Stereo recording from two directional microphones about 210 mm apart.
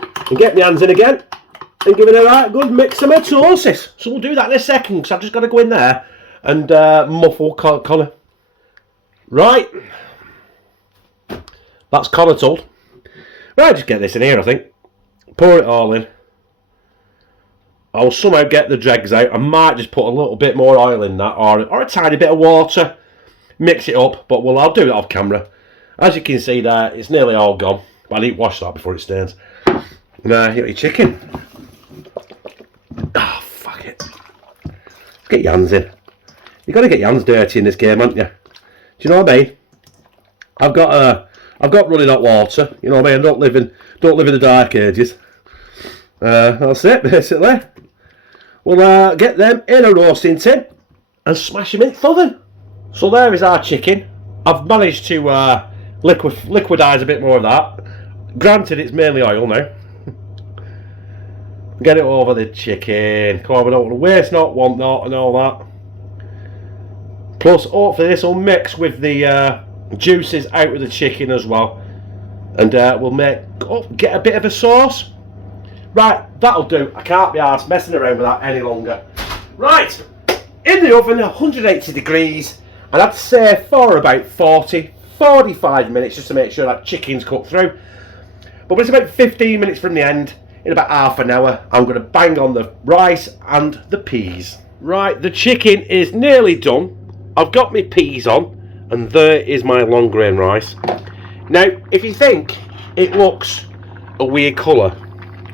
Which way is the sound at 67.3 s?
45° right (ahead or behind).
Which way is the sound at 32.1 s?
10° right (ahead or behind).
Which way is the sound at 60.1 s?
45° right (ahead or behind).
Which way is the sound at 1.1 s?
15° right (ahead or behind).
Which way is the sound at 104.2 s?
Centre (ahead or behind).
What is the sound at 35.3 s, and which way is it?
Speech, 55° right (ahead or behind).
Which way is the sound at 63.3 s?
40° right (ahead or behind).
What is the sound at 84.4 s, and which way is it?
Speech, 35° right (ahead or behind).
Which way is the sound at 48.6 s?
55° right (ahead or behind).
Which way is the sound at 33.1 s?
45° right (ahead or behind).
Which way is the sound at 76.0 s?
35° right (ahead or behind).